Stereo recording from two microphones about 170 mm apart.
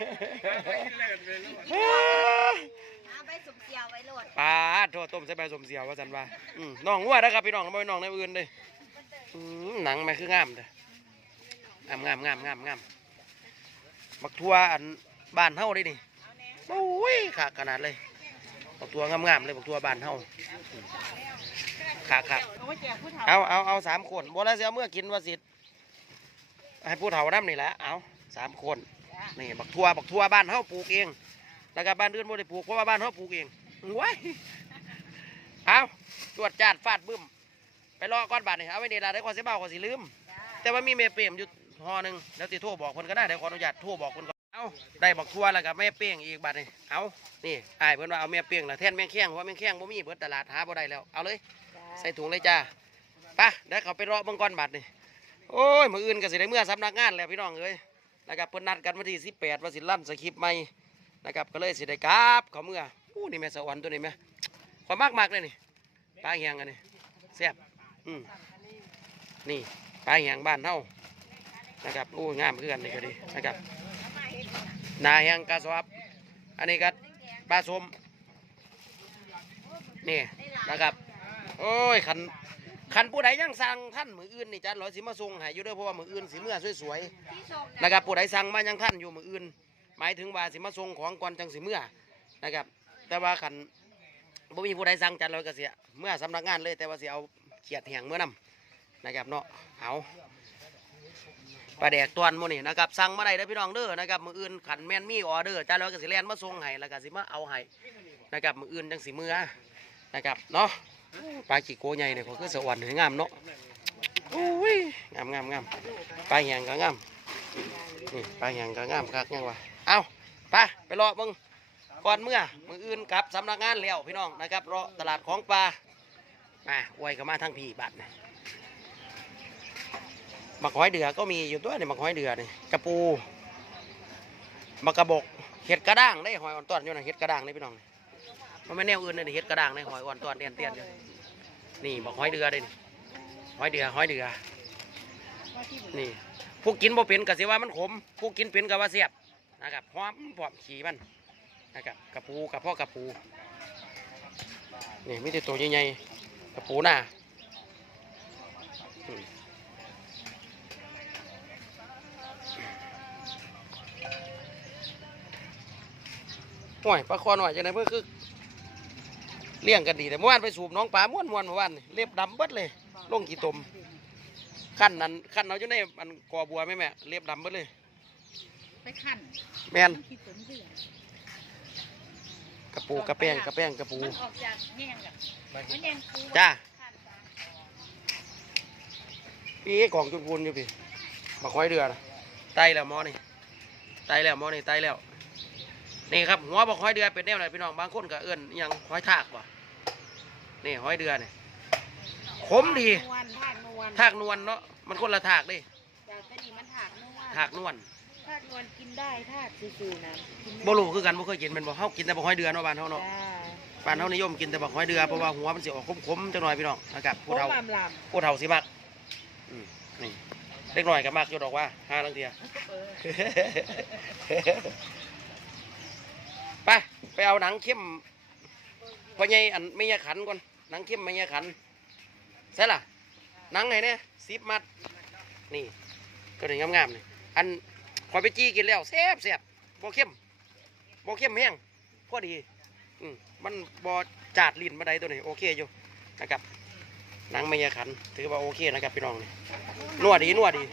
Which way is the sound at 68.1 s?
5° left (ahead or behind).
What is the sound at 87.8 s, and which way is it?
Speech, 10° left (ahead or behind).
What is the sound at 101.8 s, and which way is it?
Speech, 5° left (ahead or behind).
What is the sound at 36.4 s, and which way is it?
Speech, centre (ahead or behind).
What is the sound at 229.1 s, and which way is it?
Speech, 5° right (ahead or behind).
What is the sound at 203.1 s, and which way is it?
Speech, 40° left (ahead or behind).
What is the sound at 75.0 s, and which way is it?
Speech, 5° left (ahead or behind).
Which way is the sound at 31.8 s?
10° left (ahead or behind).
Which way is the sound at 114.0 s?
5° left (ahead or behind).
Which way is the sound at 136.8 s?
5° left (ahead or behind).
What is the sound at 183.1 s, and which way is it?
Speech, 5° left (ahead or behind).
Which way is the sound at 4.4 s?
5° right (ahead or behind).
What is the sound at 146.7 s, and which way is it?
A man's voice, 5° left (ahead or behind).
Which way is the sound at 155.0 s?
5° left (ahead or behind).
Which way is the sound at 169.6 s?
Centre (ahead or behind).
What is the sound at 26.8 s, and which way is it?
Speech, 5° left (ahead or behind).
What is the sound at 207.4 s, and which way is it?
Speech, 5° left (ahead or behind).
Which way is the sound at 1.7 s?
10° right (ahead or behind).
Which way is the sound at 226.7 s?
5° right (ahead or behind).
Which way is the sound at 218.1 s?
Centre (ahead or behind).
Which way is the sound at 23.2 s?
10° left (ahead or behind).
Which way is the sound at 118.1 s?
Centre (ahead or behind).